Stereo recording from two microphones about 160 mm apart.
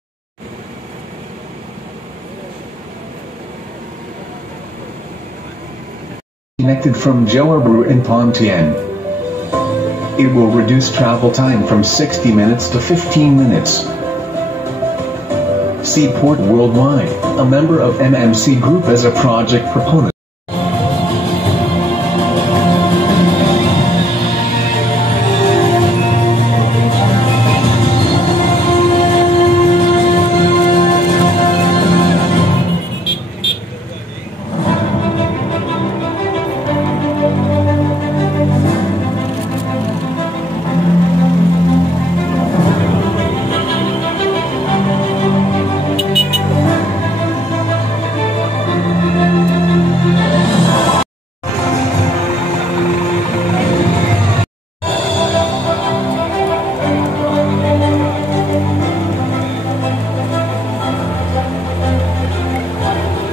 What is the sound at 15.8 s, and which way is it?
Speech, 15° right (ahead or behind).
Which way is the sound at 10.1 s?
15° right (ahead or behind).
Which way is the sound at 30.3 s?
45° left (ahead or behind).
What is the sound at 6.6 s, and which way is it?
Speech, 15° right (ahead or behind).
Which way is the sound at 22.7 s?
25° left (ahead or behind).